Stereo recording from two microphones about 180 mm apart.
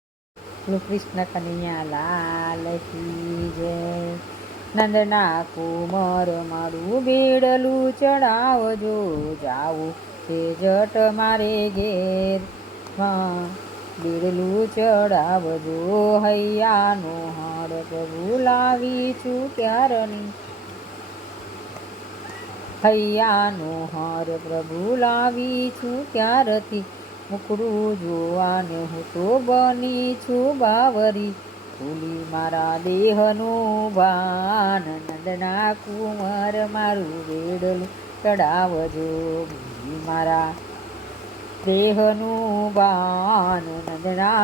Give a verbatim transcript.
બોલો કૃષ્ણ કનૈયા લાલ કી જય. નંદના કુંવર મારું બેડલું ચડાવજો, જાવું છે જટ મારે ઘેર. હા બેડલું ચડાવજો, હૈયાનો હાડ પ્રભુ લાવી છું ક્યારની. હૈયાનો હાર પ્રભુ લાવી છું ક્યારથી, મુકડું જોવાને હું તો બની છું બાવરી. ભૂલી મારા દેહનું ભાન, નંદના કુંવર મારું બેડલું ચડાવજો. ભૂલી મારા દેહનું ભાન, નંદના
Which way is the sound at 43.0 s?
50° left (ahead or behind).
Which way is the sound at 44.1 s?
15° left (ahead or behind).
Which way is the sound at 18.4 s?
15° left (ahead or behind).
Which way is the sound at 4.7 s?
15° left (ahead or behind).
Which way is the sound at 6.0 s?
35° left (ahead or behind).